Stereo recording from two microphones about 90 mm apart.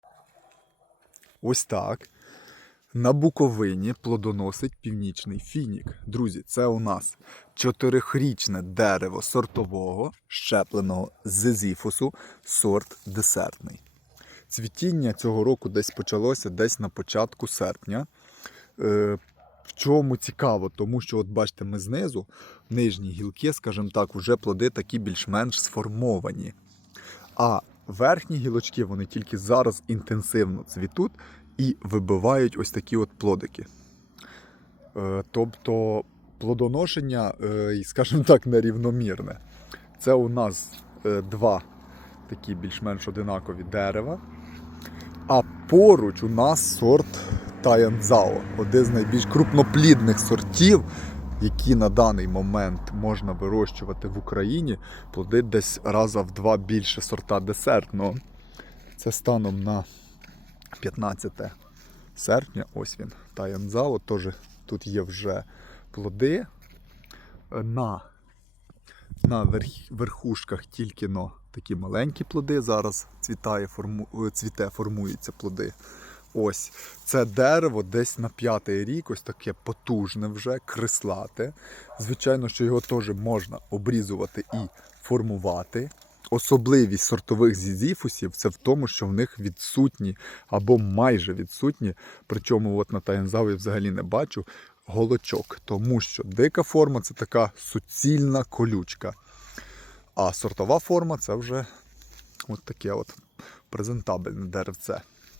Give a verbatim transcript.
Ось так на Буковині плодоносить північний фінік. Друзі, це у нас чотирирічне дерево сортового, щепленого зизіфусу, сорт десертний. Цвітіння цього року десь почалося десь на початку серпня. В чому цікаво? Тому що, от бачите, ми знизу, нижні гілки, скажімо так, вже плоди такі більш-менш сформовані. А верхні гілочки, вони тільки зараз інтенсивно цвітуть і вибивають ось такі от плодики. Тобто плодоношення, скажімо так, нерівномірне. Це у нас два такі більш-менш одинакові дерева. А поруч у нас сорт Таянцзао, один з найбільш крупноплідних сортів, які на даний момент можна вирощувати в Україні. Плодить десь раза в два більше сорта десертного. Це станом на п'ятнадцяте серпня, ось він, Таянцзао, теж тут є вже плоди. На, на верх, верхушках тільки но такі маленькі плоди, зараз цвітає, форму, цвіте, формуються плоди. Ось, це дерево десь на п'ятий рік, ось таке потужне вже, крислате. Звичайно, що його теж можна обрізувати і формувати. Особливість сортових зізіфусів – це в тому, що в них відсутні, або майже відсутні, причому от на Таянцзао я взагалі не бачу, голочок. Тому що дика форма – це така суцільна колючка. А сортова форма – це вже от таке от презентабельне деревце.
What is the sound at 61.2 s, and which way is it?
Speech, 40° left (ahead or behind).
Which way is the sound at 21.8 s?
40° left (ahead or behind).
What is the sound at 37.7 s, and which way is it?
Speech, 70° left (ahead or behind).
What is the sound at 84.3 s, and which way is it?
Speech, 10° left (ahead or behind).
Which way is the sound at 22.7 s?
50° left (ahead or behind).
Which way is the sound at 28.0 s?
25° left (ahead or behind).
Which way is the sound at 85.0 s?
20° left (ahead or behind).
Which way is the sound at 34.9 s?
15° left (ahead or behind).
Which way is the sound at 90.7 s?
30° left (ahead or behind).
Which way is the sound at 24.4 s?
25° left (ahead or behind).